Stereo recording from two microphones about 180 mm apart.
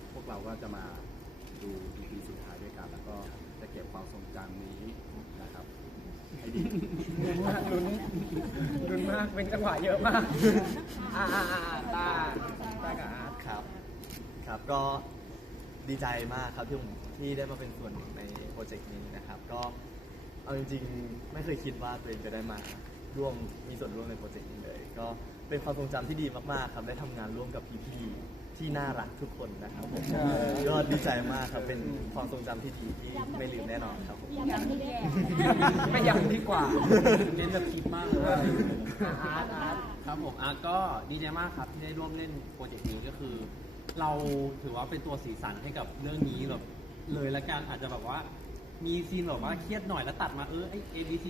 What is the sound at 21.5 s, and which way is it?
Speech, 15° right (ahead or behind).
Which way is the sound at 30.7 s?
15° right (ahead or behind).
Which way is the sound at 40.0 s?
20° right (ahead or behind).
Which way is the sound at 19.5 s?
15° right (ahead or behind).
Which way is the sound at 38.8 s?
10° left (ahead or behind).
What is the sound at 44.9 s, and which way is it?
Speech, 20° right (ahead or behind).